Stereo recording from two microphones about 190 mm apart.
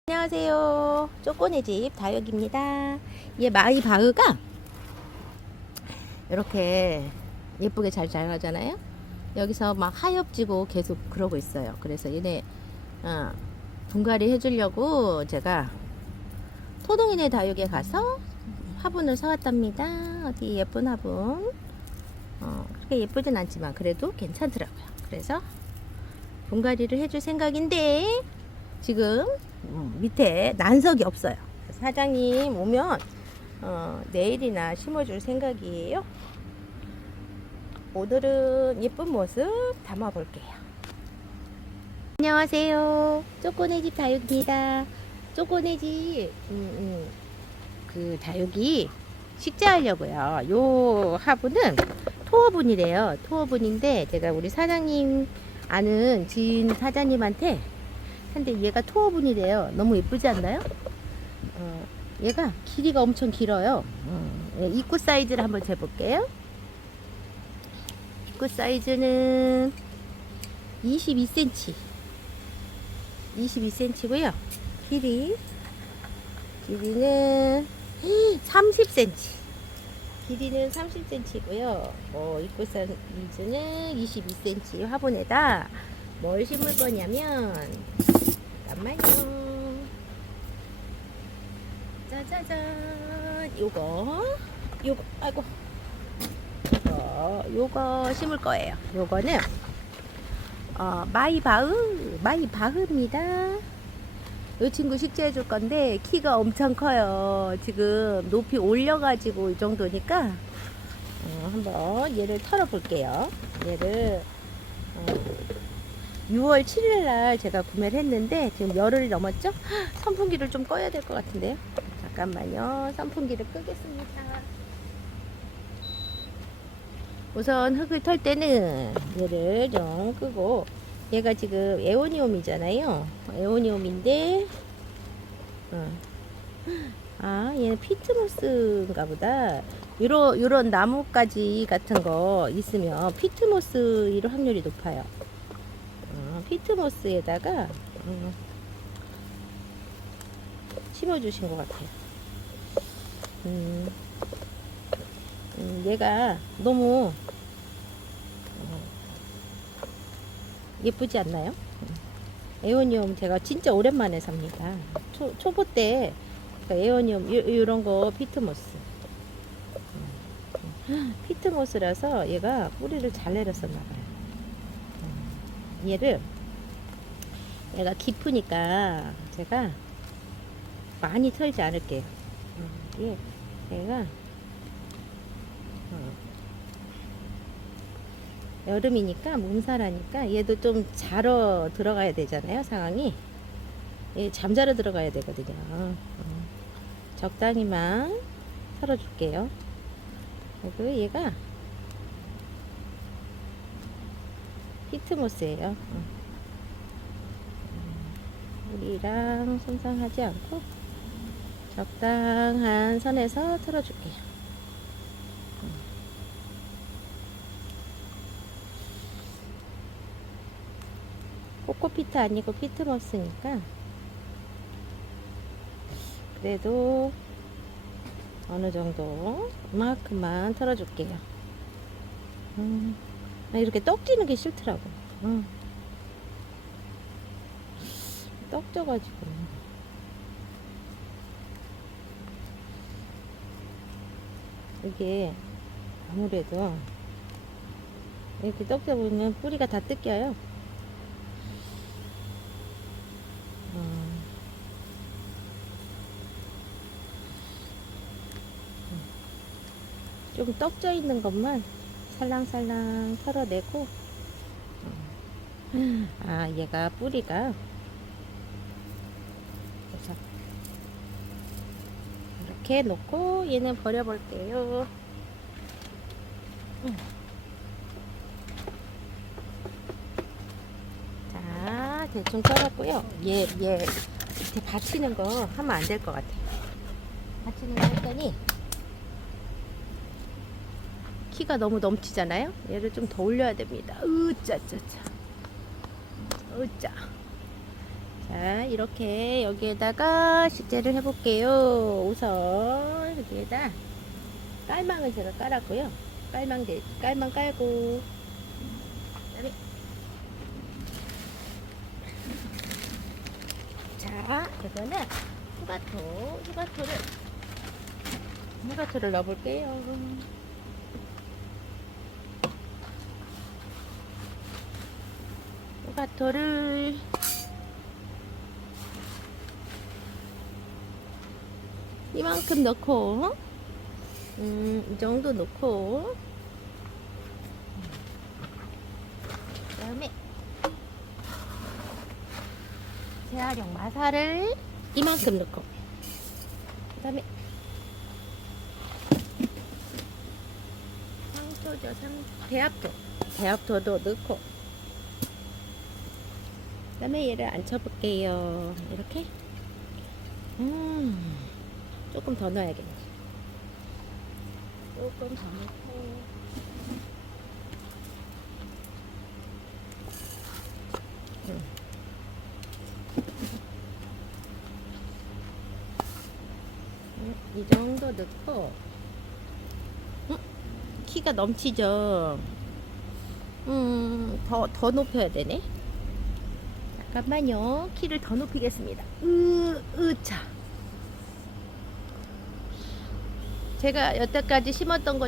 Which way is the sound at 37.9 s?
5° left (ahead or behind).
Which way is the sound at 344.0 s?
5° right (ahead or behind).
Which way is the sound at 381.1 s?
30° right (ahead or behind).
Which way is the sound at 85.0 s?
15° left (ahead or behind).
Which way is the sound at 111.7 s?
25° right (ahead or behind).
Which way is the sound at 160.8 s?
30° right (ahead or behind).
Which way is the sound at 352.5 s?
50° right (ahead or behind).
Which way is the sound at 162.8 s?
35° right (ahead or behind).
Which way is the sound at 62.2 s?
10° right (ahead or behind).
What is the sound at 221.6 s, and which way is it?
Speech, 30° right (ahead or behind).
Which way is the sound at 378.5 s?
65° right (ahead or behind).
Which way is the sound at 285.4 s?
10° right (ahead or behind).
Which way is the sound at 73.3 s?
15° right (ahead or behind).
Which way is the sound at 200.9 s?
30° right (ahead or behind).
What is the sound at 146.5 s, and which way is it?
Speech, 30° right (ahead or behind).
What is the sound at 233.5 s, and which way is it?
Speech, 30° right (ahead or behind).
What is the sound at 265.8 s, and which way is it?
Speech, 30° right (ahead or behind).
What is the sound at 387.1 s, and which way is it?
Speech, 45° right (ahead or behind).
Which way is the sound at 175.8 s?
35° right (ahead or behind).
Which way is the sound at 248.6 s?
35° right (ahead or behind).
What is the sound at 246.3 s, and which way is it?
Speech, 35° right (ahead or behind).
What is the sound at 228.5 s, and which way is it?
Speech, 40° right (ahead or behind).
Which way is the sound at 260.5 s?
35° right (ahead or behind).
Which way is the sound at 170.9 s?
35° right (ahead or behind).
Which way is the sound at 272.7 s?
40° right (ahead or behind).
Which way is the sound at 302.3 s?
35° right (ahead or behind).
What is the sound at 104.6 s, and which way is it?
Speech, 20° right (ahead or behind).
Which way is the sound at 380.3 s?
25° right (ahead or behind).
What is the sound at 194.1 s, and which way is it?
Speech, 30° right (ahead or behind).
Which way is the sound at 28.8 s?
20° left (ahead or behind).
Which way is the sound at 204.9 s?
35° right (ahead or behind).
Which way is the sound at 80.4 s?
35° right (ahead or behind).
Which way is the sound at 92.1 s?
70° right (ahead or behind).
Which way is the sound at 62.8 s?
25° right (ahead or behind).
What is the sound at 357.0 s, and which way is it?
Speech, 35° right (ahead or behind).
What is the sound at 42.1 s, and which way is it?
Speech, centre (ahead or behind).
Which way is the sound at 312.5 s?
65° right (ahead or behind).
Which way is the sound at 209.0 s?
25° right (ahead or behind).